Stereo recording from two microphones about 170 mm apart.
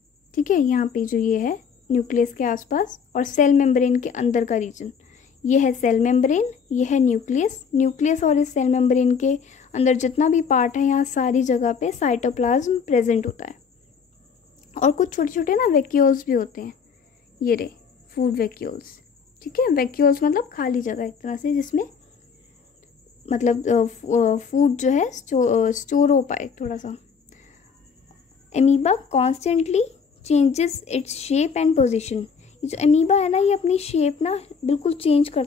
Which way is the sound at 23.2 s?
45° left (ahead or behind).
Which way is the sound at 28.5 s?
40° left (ahead or behind).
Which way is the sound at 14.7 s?
45° left (ahead or behind).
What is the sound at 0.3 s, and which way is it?
Speech, 50° left (ahead or behind).